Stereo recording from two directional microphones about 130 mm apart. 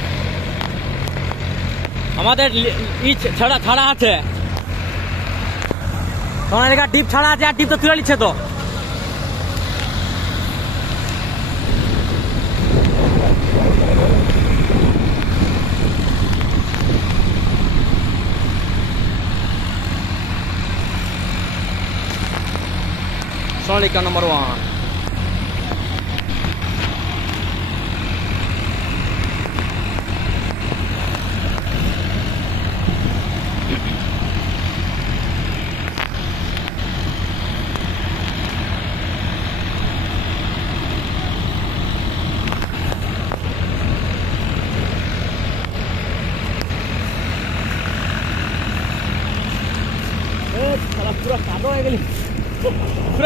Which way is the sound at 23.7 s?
20° right (ahead or behind).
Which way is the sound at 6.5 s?
20° left (ahead or behind).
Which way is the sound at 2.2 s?
45° right (ahead or behind).